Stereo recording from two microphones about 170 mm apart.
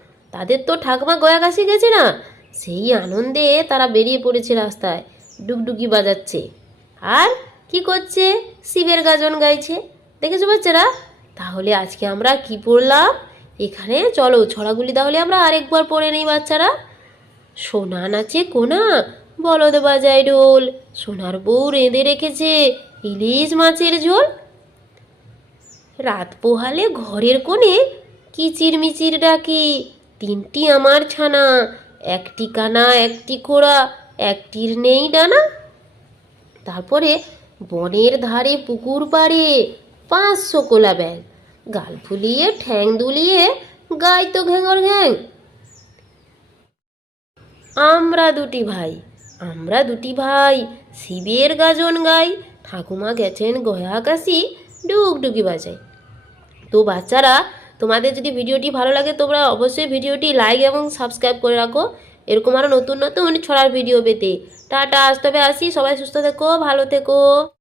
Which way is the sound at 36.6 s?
15° right (ahead or behind).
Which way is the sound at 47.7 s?
10° right (ahead or behind).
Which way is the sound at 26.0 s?
15° right (ahead or behind).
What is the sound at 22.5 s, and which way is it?
Speech, 15° right (ahead or behind).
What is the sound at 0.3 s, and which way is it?
Speech, 15° right (ahead or behind).